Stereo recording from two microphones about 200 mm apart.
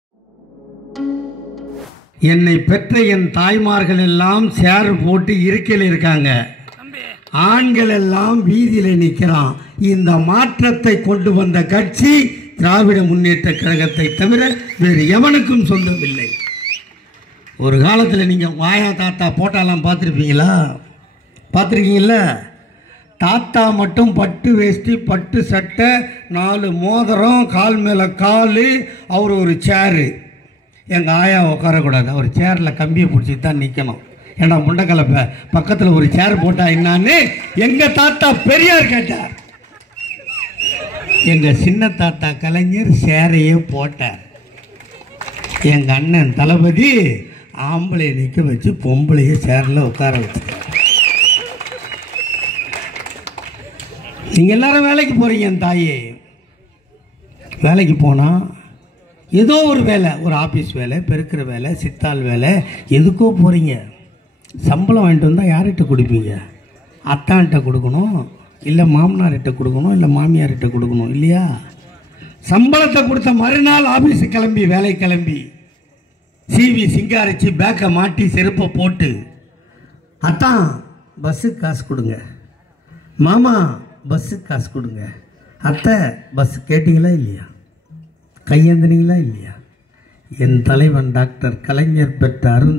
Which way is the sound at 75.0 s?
55° left (ahead or behind).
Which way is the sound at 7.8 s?
55° left (ahead or behind).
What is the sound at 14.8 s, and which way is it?
A man's voice, 60° left (ahead or behind).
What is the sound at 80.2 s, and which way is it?
Speech, 55° left (ahead or behind).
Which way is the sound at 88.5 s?
50° left (ahead or behind).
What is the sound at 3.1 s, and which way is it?
A man's voice, 60° left (ahead or behind).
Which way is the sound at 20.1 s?
45° left (ahead or behind).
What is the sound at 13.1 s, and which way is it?
A man's voice, 60° left (ahead or behind).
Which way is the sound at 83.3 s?
50° left (ahead or behind).